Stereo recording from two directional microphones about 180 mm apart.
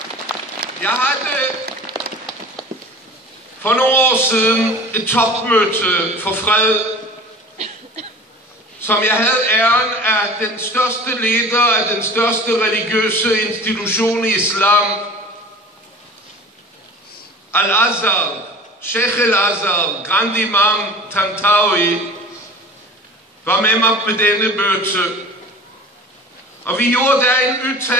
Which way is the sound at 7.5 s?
35° right (ahead or behind).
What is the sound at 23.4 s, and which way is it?
A man's voice, 10° left (ahead or behind).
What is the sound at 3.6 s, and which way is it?
A man's voice, 10° left (ahead or behind).